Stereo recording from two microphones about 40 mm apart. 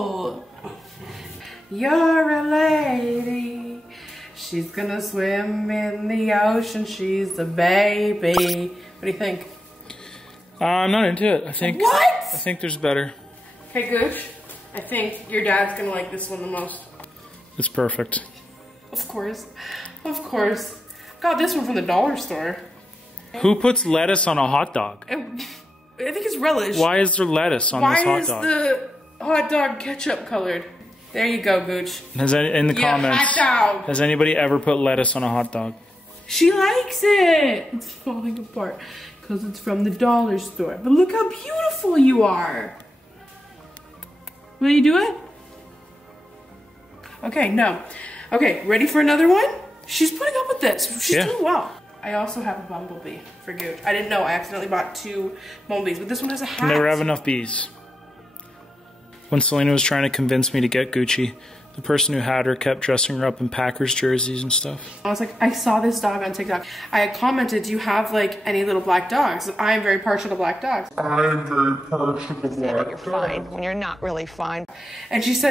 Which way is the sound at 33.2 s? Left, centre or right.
Left.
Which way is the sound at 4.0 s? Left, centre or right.
Centre.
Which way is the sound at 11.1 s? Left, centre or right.
Left.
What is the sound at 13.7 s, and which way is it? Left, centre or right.
A woman's voice, left.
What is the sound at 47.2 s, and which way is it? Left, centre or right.
A woman's voice, left.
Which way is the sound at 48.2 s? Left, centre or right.
Left.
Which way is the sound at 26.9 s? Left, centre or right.
Left.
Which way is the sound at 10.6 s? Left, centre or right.
Centre.